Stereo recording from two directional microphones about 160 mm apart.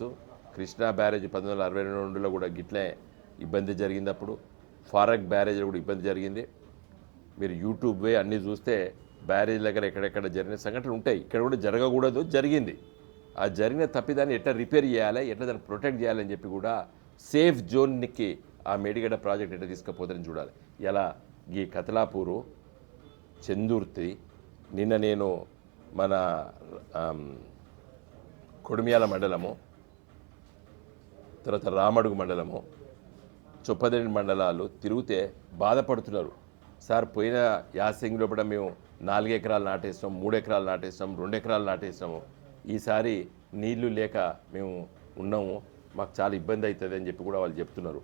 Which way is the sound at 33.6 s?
15° right (ahead or behind).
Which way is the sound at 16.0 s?
15° right (ahead or behind).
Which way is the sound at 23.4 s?
20° right (ahead or behind).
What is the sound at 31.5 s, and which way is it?
Speech, 15° right (ahead or behind).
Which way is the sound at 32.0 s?
15° right (ahead or behind).